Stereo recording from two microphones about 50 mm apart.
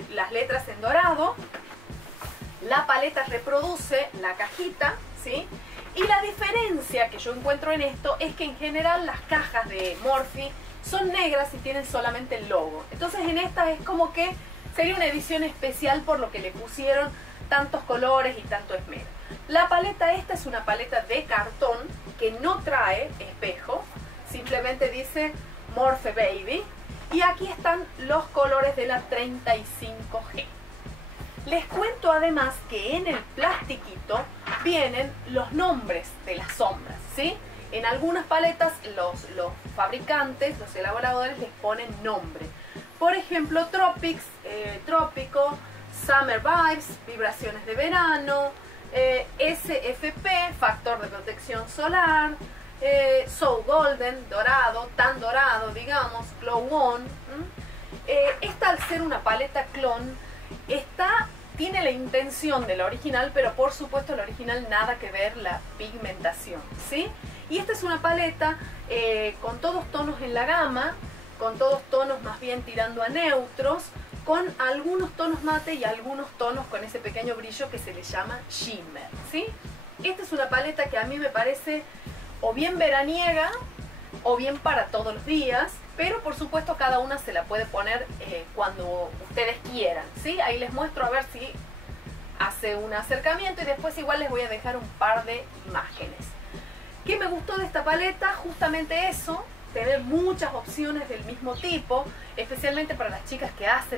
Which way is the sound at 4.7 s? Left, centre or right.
Centre.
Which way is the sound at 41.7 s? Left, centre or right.
Centre.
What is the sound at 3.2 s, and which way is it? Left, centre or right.
Speech, right.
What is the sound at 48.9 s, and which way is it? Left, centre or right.
Speech, centre.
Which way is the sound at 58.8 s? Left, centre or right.
Centre.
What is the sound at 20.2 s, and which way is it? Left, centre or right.
A woman's voice, centre.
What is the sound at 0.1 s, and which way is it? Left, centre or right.
A woman's voice, centre.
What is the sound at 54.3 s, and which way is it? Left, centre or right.
Speech, centre.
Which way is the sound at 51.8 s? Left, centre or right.
Centre.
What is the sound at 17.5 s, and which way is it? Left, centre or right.
A woman's voice, centre.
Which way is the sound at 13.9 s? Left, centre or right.
Centre.